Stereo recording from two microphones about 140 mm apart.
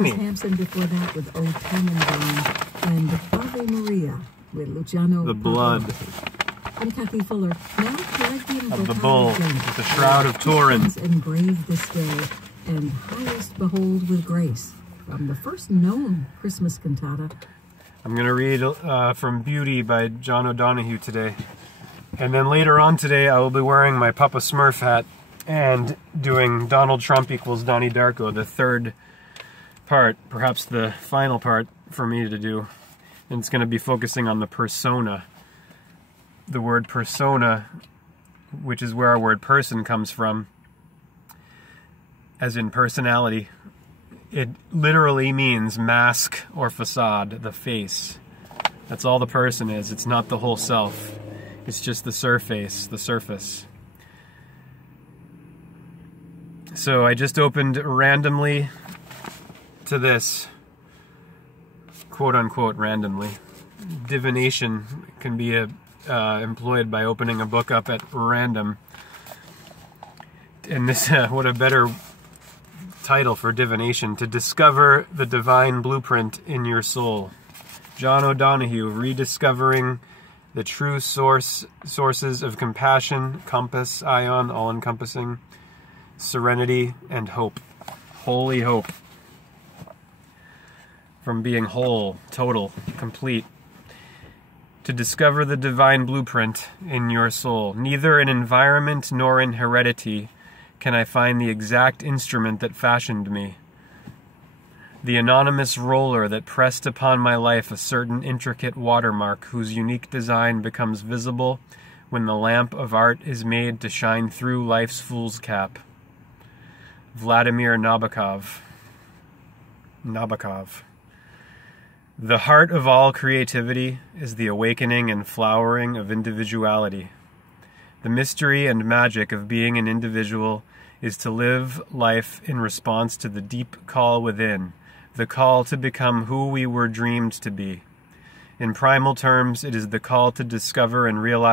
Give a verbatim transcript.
Hampson before that with Old Tannenbaum, and Ave Maria with Luciano. The blood. I'm Kathy Fuller. Now collecting of the bull with the shroud of Turin. Engraved this day, and highest behold with grace, from the first known Christmas cantata. I'm going to read uh, from Beauty by John O'Donohue today. And then later on today, I will be wearing my Papa Smurf hat and doing Donald Trump equals Donnie Darko, the third part, perhaps the final part for me to do. And it's going to be focusing on the persona. The word persona, which is where our word person comes from, as in personality. It literally means mask or facade, the face. That's all the person is. It's not the whole self. It's just the surface, the surface. So I just opened randomly to this, quote unquote randomly. Divination can be a, uh, employed by opening a book up at random. And this, uh, what a better title for divination: to discover the divine blueprint in your soul. John O'Donohue, rediscovering the true source sources of compassion, compass, ion, all-encompassing, serenity, and hope. Holy hope. From being whole, total, complete. To discover the divine blueprint in your soul. Neither in environment nor in heredity can I find the exact instrument that fashioned me. The anonymous roller that pressed upon my life a certain intricate watermark whose unique design becomes visible when the lamp of art is made to shine through life's fool's cap. Vladimir Nabokov. Nabokov. The heart of all creativity is the awakening and flowering of individuality. The mystery and magic of being an individual is to live life in response to the deep call within, the call to become who we were dreamed to be. In primal terms, it is the call to discover and realize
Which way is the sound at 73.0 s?
15° right (ahead or behind).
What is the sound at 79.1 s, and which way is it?
Speech, 10° right (ahead or behind).